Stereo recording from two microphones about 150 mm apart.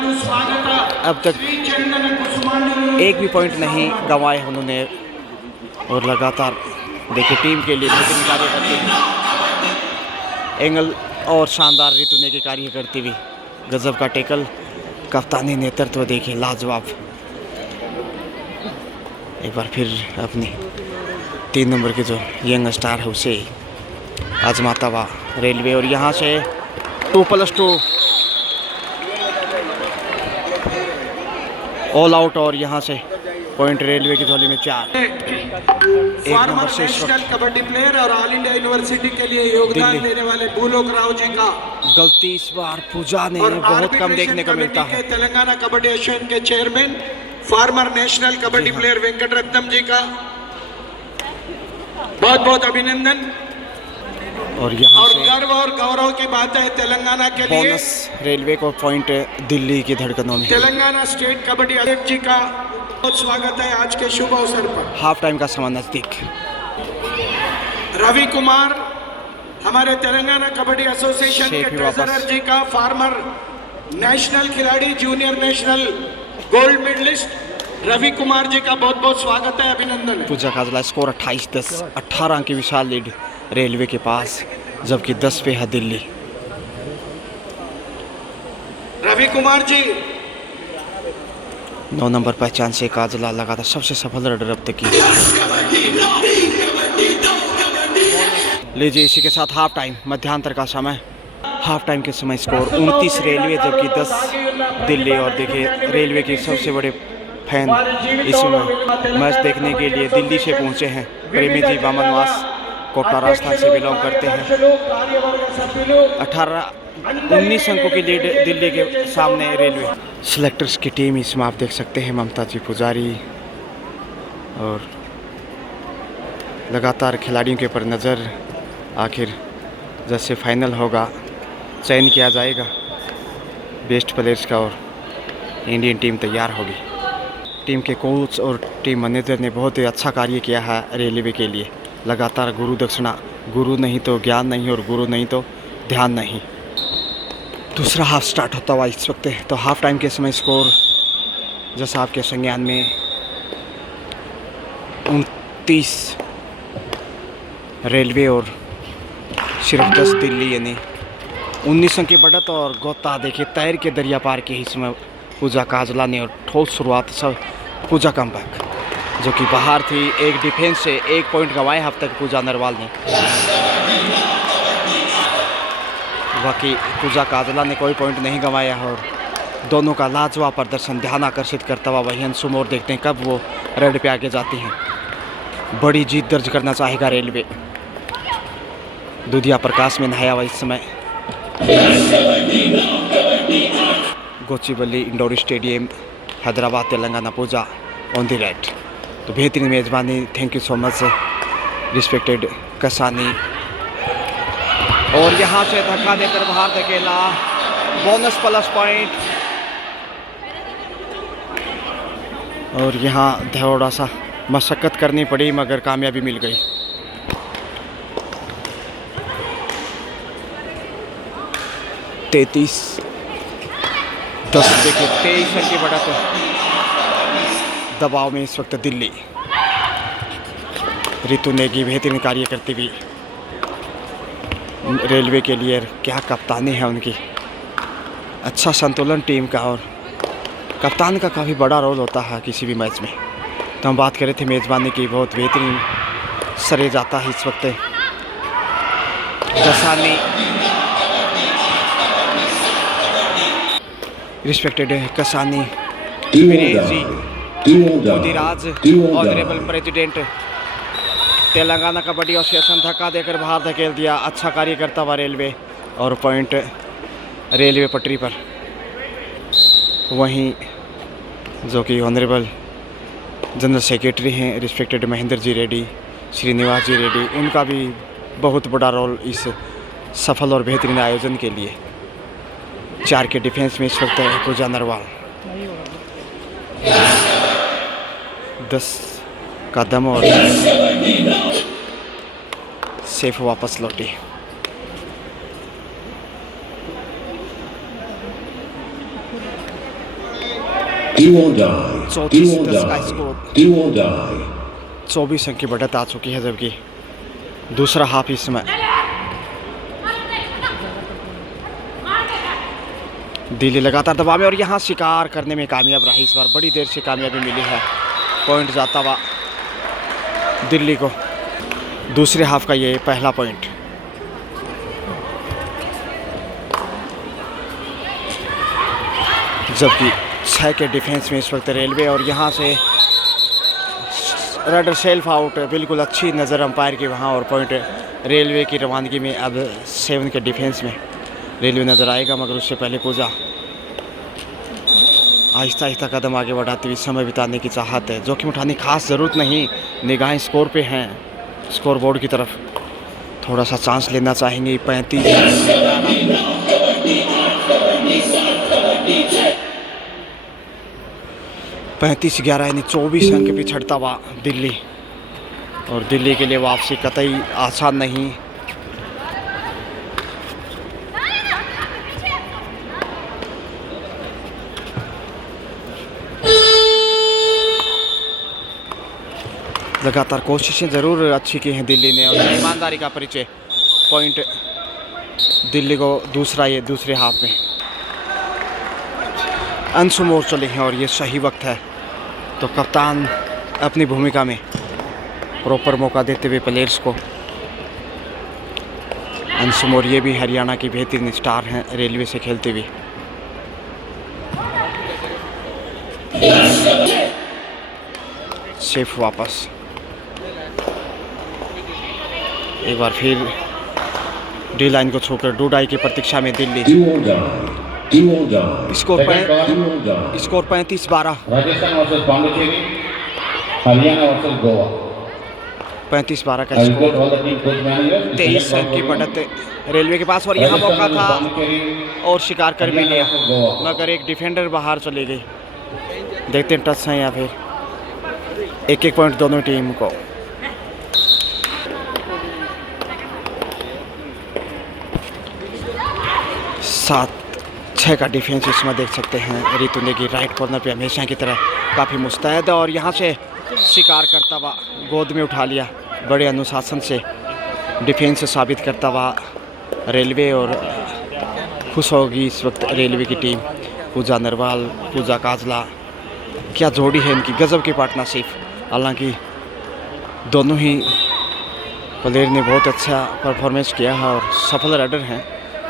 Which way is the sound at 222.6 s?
75° left (ahead or behind).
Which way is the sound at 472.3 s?
10° left (ahead or behind).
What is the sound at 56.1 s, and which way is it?
A man's voice, 45° right (ahead or behind).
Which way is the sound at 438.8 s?
10° left (ahead or behind).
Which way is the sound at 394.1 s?
10° left (ahead or behind).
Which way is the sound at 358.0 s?
35° right (ahead or behind).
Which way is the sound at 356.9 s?
85° right.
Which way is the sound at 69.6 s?
50° left (ahead or behind).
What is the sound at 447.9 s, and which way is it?
A man's voice, 10° left (ahead or behind).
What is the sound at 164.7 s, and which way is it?
Speech, 10° left (ahead or behind).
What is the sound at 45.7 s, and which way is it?
A man's voice, 45° left (ahead or behind).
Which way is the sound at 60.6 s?
40° left (ahead or behind).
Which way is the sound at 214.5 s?
10° left (ahead or behind).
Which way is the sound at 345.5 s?
10° left (ahead or behind).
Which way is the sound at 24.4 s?
5° left (ahead or behind).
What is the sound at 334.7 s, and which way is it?
Speech, 15° left (ahead or behind).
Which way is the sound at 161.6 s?
5° left (ahead or behind).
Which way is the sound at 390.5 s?
5° left (ahead or behind).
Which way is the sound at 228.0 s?
15° left (ahead or behind).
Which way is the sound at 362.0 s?
10° left (ahead or behind).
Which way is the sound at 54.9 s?
50° left (ahead or behind).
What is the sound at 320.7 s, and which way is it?
Speech, 5° left (ahead or behind).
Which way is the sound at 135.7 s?
Centre (ahead or behind).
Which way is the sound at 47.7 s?
20° left (ahead or behind).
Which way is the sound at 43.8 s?
55° left (ahead or behind).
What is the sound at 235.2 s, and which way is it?
Speech, 10° left (ahead or behind).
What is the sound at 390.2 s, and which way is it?
Speech, 15° left (ahead or behind).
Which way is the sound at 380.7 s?
15° left (ahead or behind).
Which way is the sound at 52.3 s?
35° left (ahead or behind).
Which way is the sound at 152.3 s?
Centre (ahead or behind).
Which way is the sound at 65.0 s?
Centre (ahead or behind).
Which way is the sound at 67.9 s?
45° left (ahead or behind).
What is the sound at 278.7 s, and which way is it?
Speech, 10° left (ahead or behind).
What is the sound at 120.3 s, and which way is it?
Speech, centre (ahead or behind).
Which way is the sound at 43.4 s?
35° left (ahead or behind).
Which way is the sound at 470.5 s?
10° left (ahead or behind).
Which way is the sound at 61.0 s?
75° left (ahead or behind).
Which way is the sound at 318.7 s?
10° left (ahead or behind).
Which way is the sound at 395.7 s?
5° right (ahead or behind).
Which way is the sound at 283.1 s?
10° left (ahead or behind).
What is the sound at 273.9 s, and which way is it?
Speech, 10° left (ahead or behind).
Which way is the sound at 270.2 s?
Centre (ahead or behind).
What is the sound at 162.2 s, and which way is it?
Speech, 15° left (ahead or behind).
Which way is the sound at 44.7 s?
35° left (ahead or behind).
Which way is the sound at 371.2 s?
Centre (ahead or behind).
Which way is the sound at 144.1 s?
10° left (ahead or behind).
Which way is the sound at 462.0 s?
10° left (ahead or behind).